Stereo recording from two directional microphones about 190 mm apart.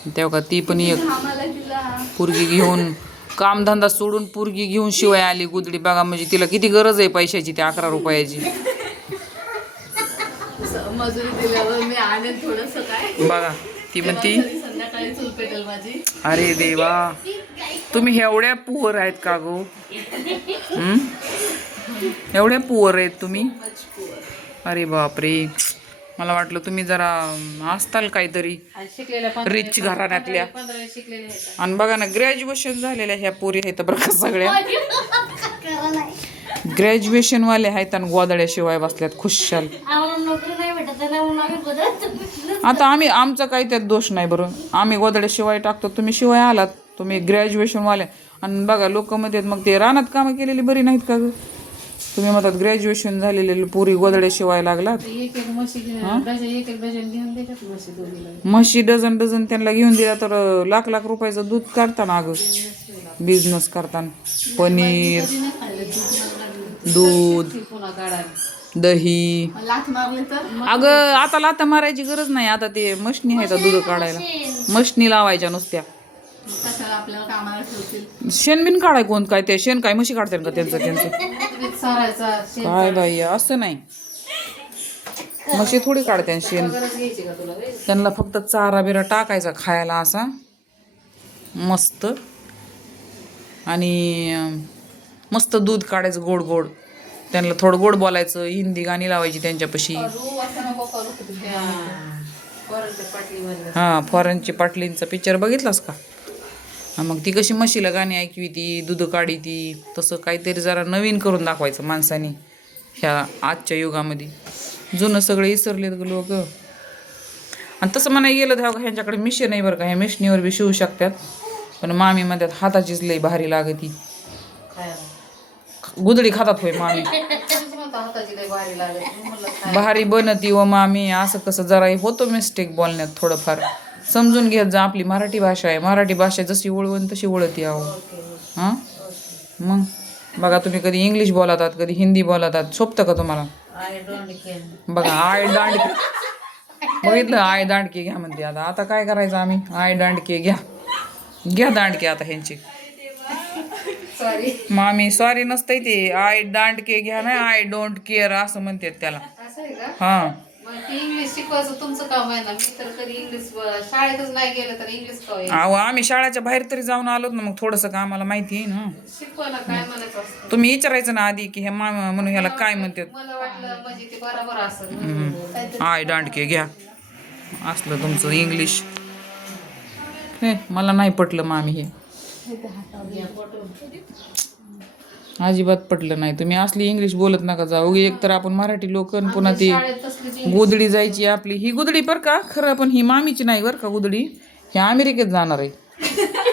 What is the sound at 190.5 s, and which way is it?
Speech, 10° right (ahead or behind).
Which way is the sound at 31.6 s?
Centre (ahead or behind).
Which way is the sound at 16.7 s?
Centre (ahead or behind).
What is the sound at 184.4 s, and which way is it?
Bird, 30° right (ahead or behind).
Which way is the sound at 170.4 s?
Centre (ahead or behind).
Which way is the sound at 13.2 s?
5° right (ahead or behind).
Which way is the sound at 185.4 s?
30° right (ahead or behind).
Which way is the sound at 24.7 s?
15° left (ahead or behind).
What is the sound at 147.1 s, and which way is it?
A woman's voice, 5° right (ahead or behind).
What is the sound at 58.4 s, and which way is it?
Speech, 10° right (ahead or behind).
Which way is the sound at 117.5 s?
5° left (ahead or behind).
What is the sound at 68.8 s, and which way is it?
A woman's voice, centre (ahead or behind).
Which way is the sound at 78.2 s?
15° right (ahead or behind).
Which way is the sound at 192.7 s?
30° left (ahead or behind).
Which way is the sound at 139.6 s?
15° right (ahead or behind).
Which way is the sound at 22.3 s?
15° left (ahead or behind).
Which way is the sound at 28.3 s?
15° right (ahead or behind).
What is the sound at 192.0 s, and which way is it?
Speech, 10° left (ahead or behind).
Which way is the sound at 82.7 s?
20° right (ahead or behind).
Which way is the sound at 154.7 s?
5° left (ahead or behind).